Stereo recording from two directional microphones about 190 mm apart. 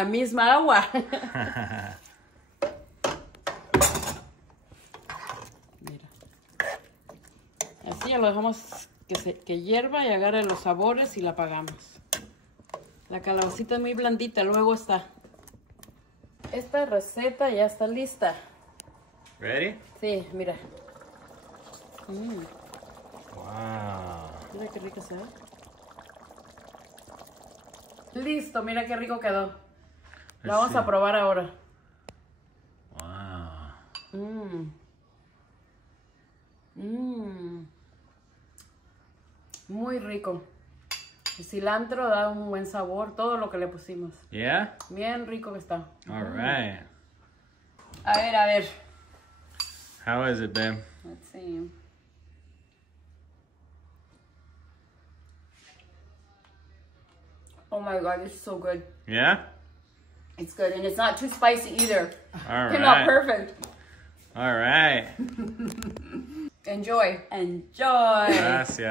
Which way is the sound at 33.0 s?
10° right (ahead or behind).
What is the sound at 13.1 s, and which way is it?
Speech, 35° left (ahead or behind).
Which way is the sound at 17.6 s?
25° left (ahead or behind).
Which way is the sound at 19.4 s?
10° right (ahead or behind).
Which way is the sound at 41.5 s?
5° right (ahead or behind).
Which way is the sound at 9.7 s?
30° left (ahead or behind).